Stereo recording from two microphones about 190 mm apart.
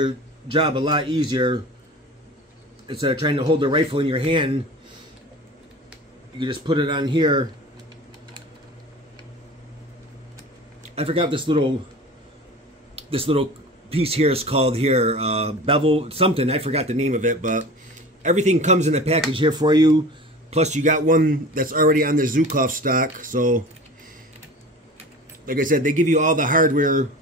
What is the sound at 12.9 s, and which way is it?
Speech, 30° right (ahead or behind).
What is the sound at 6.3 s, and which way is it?
Speech, 25° right (ahead or behind).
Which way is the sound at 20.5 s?
35° right (ahead or behind).